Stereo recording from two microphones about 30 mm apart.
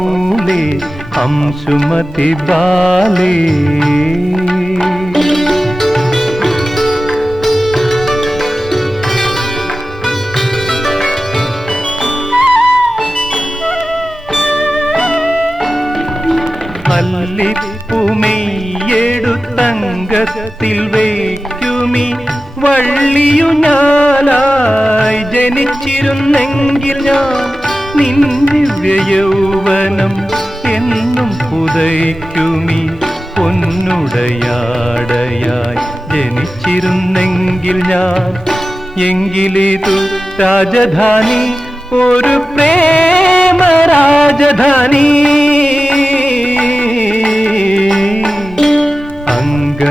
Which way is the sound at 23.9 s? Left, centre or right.
Left.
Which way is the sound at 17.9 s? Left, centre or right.
Centre.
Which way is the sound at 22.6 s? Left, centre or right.
Left.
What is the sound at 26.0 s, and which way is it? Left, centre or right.
Music, centre.